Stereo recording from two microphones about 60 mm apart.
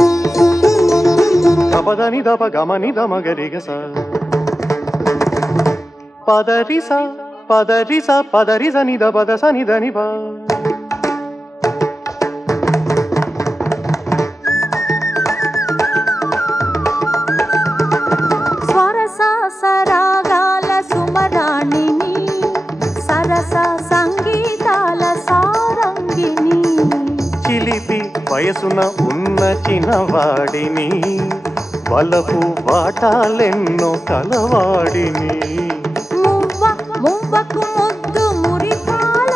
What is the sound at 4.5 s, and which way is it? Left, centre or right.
Music, left.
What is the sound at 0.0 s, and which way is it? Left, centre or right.
Music, left.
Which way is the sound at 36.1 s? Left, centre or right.
Left.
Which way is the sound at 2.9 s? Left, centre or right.
Left.